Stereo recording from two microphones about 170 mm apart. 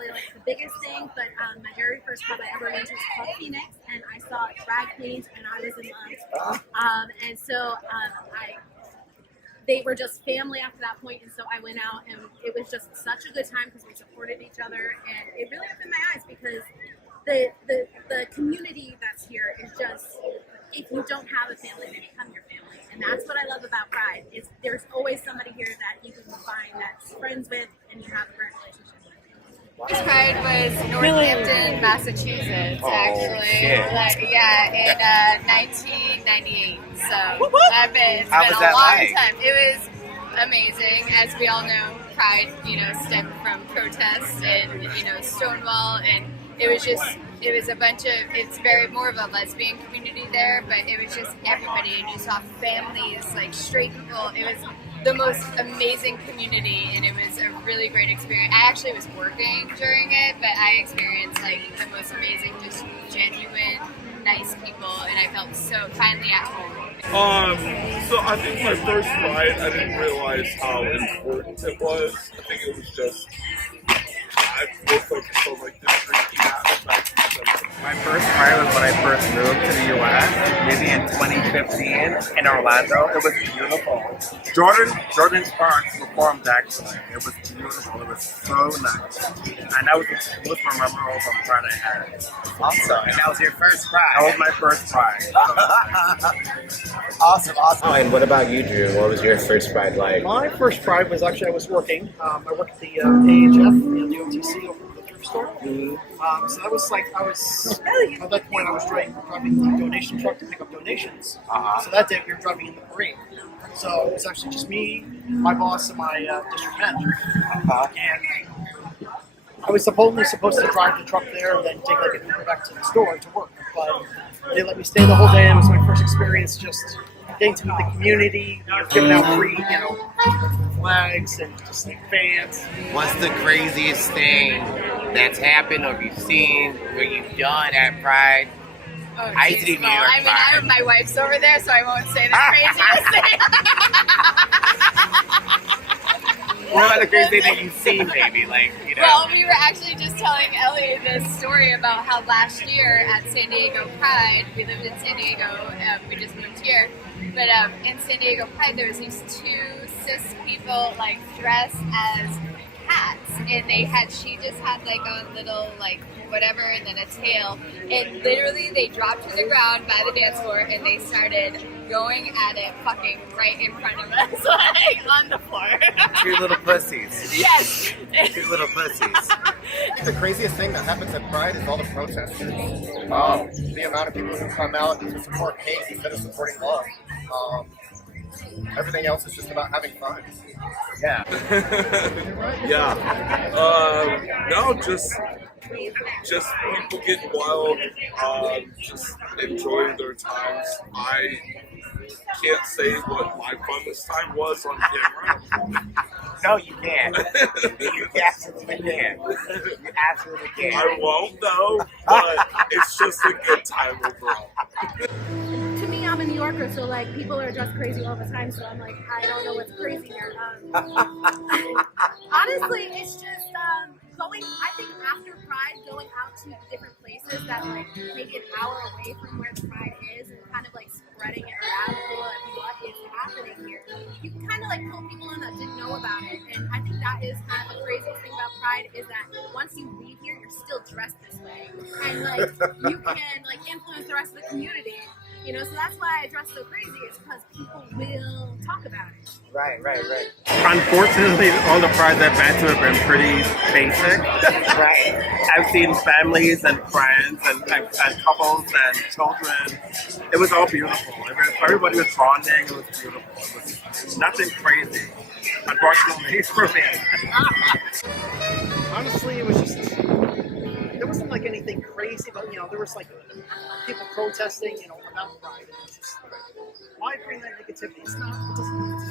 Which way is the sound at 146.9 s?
Centre (ahead or behind).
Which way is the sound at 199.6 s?
15° left (ahead or behind).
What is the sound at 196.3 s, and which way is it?
Speech, 20° left (ahead or behind).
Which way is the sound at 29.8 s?
25° left (ahead or behind).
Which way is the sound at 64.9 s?
25° left (ahead or behind).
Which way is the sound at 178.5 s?
15° left (ahead or behind).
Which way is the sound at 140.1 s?
25° left (ahead or behind).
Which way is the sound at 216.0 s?
10° left (ahead or behind).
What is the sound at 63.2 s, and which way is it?
Speech, 25° left (ahead or behind).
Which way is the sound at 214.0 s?
Centre (ahead or behind).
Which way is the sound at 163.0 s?
30° left (ahead or behind).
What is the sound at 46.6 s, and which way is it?
Speech, 25° left (ahead or behind).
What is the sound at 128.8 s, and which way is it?
Speech, 30° right (ahead or behind).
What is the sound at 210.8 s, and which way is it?
A woman's voice, 15° left (ahead or behind).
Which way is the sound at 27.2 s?
15° left (ahead or behind).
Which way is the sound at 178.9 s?
40° left (ahead or behind).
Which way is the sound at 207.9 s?
Centre (ahead or behind).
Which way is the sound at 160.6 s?
25° left (ahead or behind).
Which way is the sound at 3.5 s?
15° left (ahead or behind).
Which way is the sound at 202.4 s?
15° left (ahead or behind).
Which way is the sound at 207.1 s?
15° left (ahead or behind).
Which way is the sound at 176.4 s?
10° left (ahead or behind).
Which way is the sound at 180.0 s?
15° left (ahead or behind).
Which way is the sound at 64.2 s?
25° left (ahead or behind).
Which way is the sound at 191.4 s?
15° left (ahead or behind).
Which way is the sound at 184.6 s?
10° left (ahead or behind).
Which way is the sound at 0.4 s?
15° left (ahead or behind).